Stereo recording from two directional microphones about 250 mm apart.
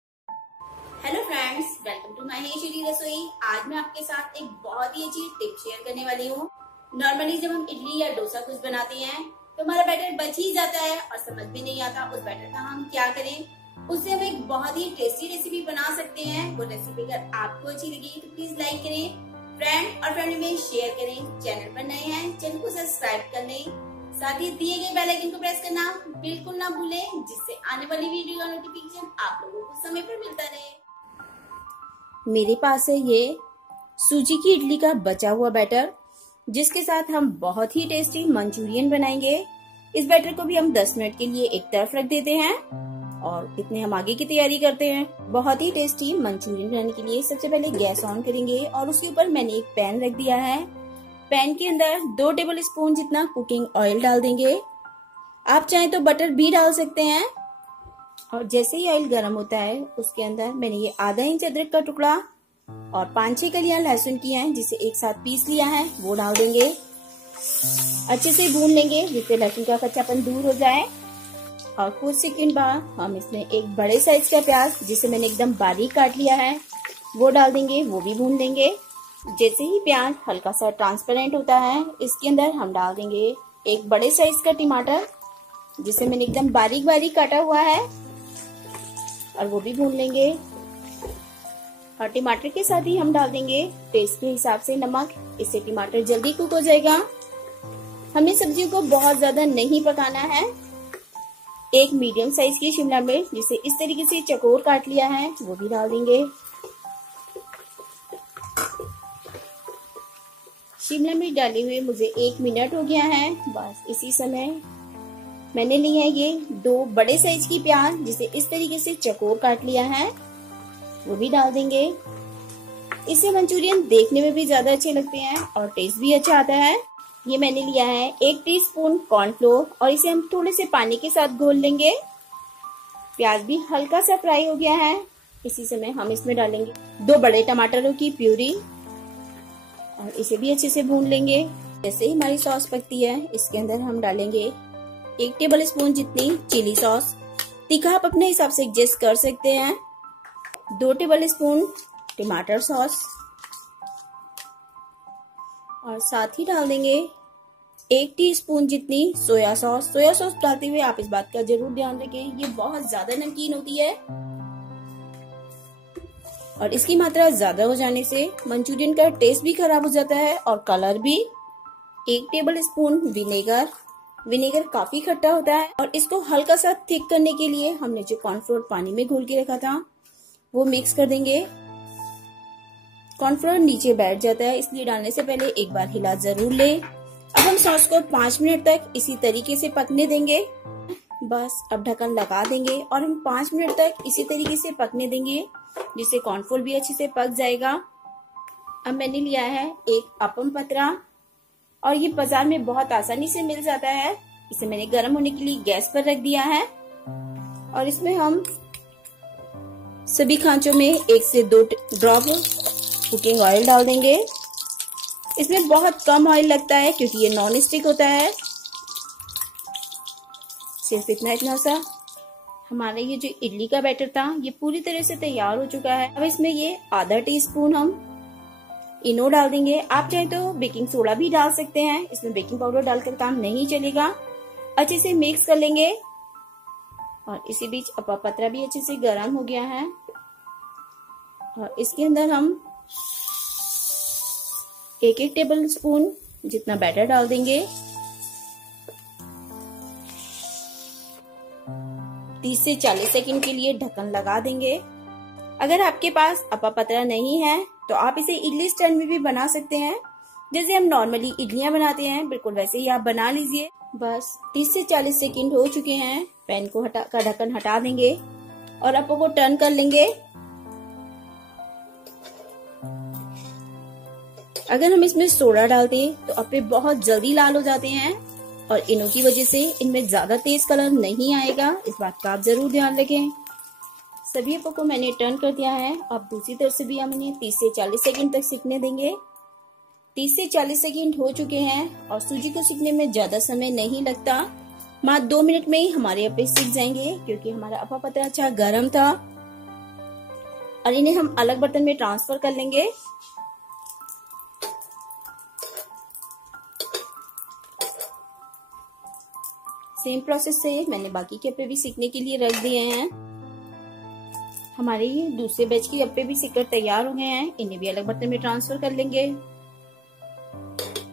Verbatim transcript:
Hello friends, welcome to my हेशेली रसोई। आज मैं आपके साथ एक बहुत ही अच्छी टिप शेयर करने वाली हूँ। नॉर्मली जब हम इडली या डोसा कुछ बनाते हैं तो हमारा बैटर बच ही जाता है और समझ में नहीं आता उस बैटर का हम क्या करें। उससे हम एक बहुत ही टेस्टी रेसिपी बना सकते हैं। वो रेसिपी अगर आपको अच्छी लगी तो प्लीज लाइक करें, फ्रेंड और फैमिली में शेयर करें। चैनल पर नए हैं चैनल को सब्सक्राइब कर लें, साथ ही दिए गए बेल आइकन को प्रेस करना बिल्कुल ना भूलें, जिससे आने वाली वीडियो का नोटिफिकेशन आप लोगों को समय पर मिलता रहे। मेरे पास है ये सूजी की इडली का बचा हुआ बैटर, जिसके साथ हम बहुत ही टेस्टी मंचूरियन बनाएंगे। इस बैटर को भी हम दस मिनट के लिए एक तरफ रख देते हैं और इतने हम आगे की तैयारी करते हैं। बहुत ही टेस्टी मंचूरियन बनाने के लिए सबसे पहले गैस ऑन करेंगे और उसके ऊपर मैंने एक पैन रख दिया है। पैन के अंदर दो टेबल स्पून जितना कुकिंग ऑयल डाल देंगे। आप चाहें तो बटर भी डाल सकते हैं। और जैसे ही ऑयल गर्म होता है उसके अंदर मैंने ये आधा इंच अदरक का टुकड़ा और पांच छह कलियां लहसुन की हैं जिसे एक साथ पीस लिया है वो डाल देंगे। अच्छे से भून लेंगे जिससे लहसुन का कच्चापन दूर हो जाए। और कुछ सेकंड बाद हम इसमें एक बड़े साइज का प्याज जिसे मैंने एकदम बारीक काट लिया है वो डाल देंगे, वो भी भून लेंगे। जैसे ही प्याज हल्का सा ट्रांसपेरेंट होता है इसके अंदर हम डाल देंगे एक बड़े साइज का टमाटर जिसे मैंने एकदम बारीक बारीक काटा हुआ है और वो भी भून लेंगे। और टमाटर के साथ ही हम डाल देंगे टेस्ट के हिसाब से नमक, इससे टमाटर जल्दी कुक हो जाएगा। हमें सब्जियों को बहुत ज्यादा नहीं पकाना है। एक मीडियम साइज की शिमला मिर्च जिसे इस तरीके से चौकोर काट लिया है वो भी डाल देंगे। शिमला मिर्च डाले हुए मुझे एक मिनट हो गया है। बस इसी समय मैंने लिया है ये दो बड़े साइज की प्याज जिसे इस तरीके से चौकोर काट लिया है वो भी डाल देंगे। इससे मंचूरियन देखने में भी ज्यादा अच्छे लगते हैं और टेस्ट भी अच्छा आता है। ये मैंने लिया है एक टीस्पून कॉर्नफ्लोर और इसे हम थोड़े से पानी के साथ घोल लेंगे। प्याज भी हल्का सा फ्राई हो गया है। इसी समय हम इसमें डालेंगे दो बड़े टमाटरों की प्यूरी और इसे भी अच्छे से भून लेंगे। जैसे ही हमारी सॉस पकती है इसके अंदर हम डालेंगे एक टेबल स्पून जितनी चिली सॉस। तीखा आप अपने हिसाब से एडजस्ट कर सकते हैं। दो टेबल स्पून टमाटर सॉस और साथ ही डाल देंगे एक टीस्पून जितनी सोया सॉस। सोया सॉस डालते हुए आप इस बात का जरूर ध्यान रखें, ये बहुत ज्यादा नमकीन होती है और इसकी मात्रा ज्यादा हो जाने से मंचूरियन का टेस्ट भी खराब हो जाता है और कलर भी। एक टेबल स्पून विनेगर। विनेगर काफी खट्टा होता है और इसको हल्का सा थिक करने के लिए हमने जो कॉर्नफ्लोर पानी में घोल के रखा था वो मिक्स कर देंगे। कॉर्नफ्लोर नीचे बैठ जाता है, इसलिए डालने से पहले एक बार हिला जरूर ले। अब हम सॉस को पाँच मिनट तक इसी तरीके से पकने देंगे। बस अब ढक्कन लगा देंगे और हम पाँच मिनट तक इसी तरीके से पकने देंगे, जिससे कॉर्नफ्लोर भी अच्छे से पक जाएगा। अब मैंने लिया है एक अपम पतरा और ये बाजार में बहुत आसानी से मिल जाता है। इसे मैंने गर्म होने के लिए गैस पर रख दिया है और इसमें हम सभी खांचों में एक से दो ड्रॉप कुकिंग ऑयल डाल देंगे। इसमें बहुत कम ऑयल लगता है क्योंकि ये नॉन स्टिक होता है। सिर्फ इतना इतना सा। हमारा ये जो इडली का बैटर था ये पूरी तरह से तैयार हो चुका है। अब इसमें ये आधा टी स्पून हम इनो डाल देंगे। आप चाहे तो बेकिंग सोडा भी डाल सकते हैं, इसमें बेकिंग पाउडर डालकर काम नहीं चलेगा। अच्छे से मिक्स कर लेंगे और इसी बीच अपा पतरा भी अच्छे से गर्म हो गया है और इसके अंदर हम एक एक टेबल स्पून जितना बैटर डाल देंगे। तीस से चालीस सेकंड के लिए ढक्कन लगा देंगे। अगर आपके पास अपा पतरा नहीं है तो आप इसे इडली स्टैंड में भी बना सकते हैं। जैसे हम नॉर्मली इडलियां बनाते हैं बिल्कुल वैसे ही आप बना लीजिए। बस तीस से चालीस सेकंड हो चुके हैं। पैन को हटा का ढक्कन हटा देंगे और अपो को टर्न कर लेंगे। अगर हम इसमें सोडा डालते तो अपे बहुत जल्दी लाल हो जाते हैं और इनो की वजह से इनमें ज्यादा तेज कलर नहीं आएगा। इस बात का आप जरूर ध्यान रखें। सभी अपो को मैंने टर्न कर दिया है। अब दूसरी तरफ से भी हम इन्हें तीस से चालीस सेकंड तक सिकने देंगे। तीस से चालीस सेकंड हो चुके हैं और सूजी को सिकने में ज्यादा समय नहीं लगता। मात्र दो मिनट में ही हमारे अपे सिक जाएंगे क्योंकि हमारा अपा पतरा अच्छा गर्म था। और इन्हें हम अलग बर्तन में ट्रांसफर कर लेंगे। सेम प्रोसेस से मैंने बाकी के अपे भी सिकने के लिए रख दिए हैं। हमारे ये दूसरे बैच के अप्पे भी सिककर तैयार हो गए हैं। इन्हें भी अलग बर्तन में ट्रांसफर कर लेंगे।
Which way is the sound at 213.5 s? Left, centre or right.
Centre.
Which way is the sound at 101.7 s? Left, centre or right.
Centre.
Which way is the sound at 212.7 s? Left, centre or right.
Right.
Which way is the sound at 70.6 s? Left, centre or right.
Centre.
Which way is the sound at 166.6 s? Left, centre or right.
Centre.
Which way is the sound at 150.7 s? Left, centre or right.
Centre.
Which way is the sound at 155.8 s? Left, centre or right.
Centre.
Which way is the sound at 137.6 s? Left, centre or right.
Centre.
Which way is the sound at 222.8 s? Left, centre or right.
Centre.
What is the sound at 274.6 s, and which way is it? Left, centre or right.
Speech, right.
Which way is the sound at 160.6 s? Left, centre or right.
Right.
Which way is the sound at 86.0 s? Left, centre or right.
Centre.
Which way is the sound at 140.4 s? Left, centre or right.
Right.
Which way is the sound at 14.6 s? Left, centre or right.
Centre.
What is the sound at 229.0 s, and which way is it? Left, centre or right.
Speech, centre.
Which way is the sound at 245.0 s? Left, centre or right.
Centre.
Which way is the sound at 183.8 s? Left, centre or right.
Centre.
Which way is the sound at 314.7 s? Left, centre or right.
Centre.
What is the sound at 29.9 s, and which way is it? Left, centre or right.
A woman's voice, centre.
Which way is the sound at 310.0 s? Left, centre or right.
Centre.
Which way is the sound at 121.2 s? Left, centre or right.
Right.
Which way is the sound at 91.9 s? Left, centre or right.
Centre.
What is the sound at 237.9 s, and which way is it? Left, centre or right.
A woman's voice, centre.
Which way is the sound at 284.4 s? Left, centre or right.
Centre.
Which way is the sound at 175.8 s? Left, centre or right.
Right.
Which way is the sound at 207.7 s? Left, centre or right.
Centre.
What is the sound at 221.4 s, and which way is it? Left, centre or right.
A woman's voice, centre.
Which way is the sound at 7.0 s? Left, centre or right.
Centre.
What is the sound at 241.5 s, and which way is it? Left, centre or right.
Speech, right.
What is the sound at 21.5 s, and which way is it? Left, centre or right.
A woman's voice, centre.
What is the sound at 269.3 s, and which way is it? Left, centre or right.
A woman's voice, right.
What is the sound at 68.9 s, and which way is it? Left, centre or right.
A woman's voice, centre.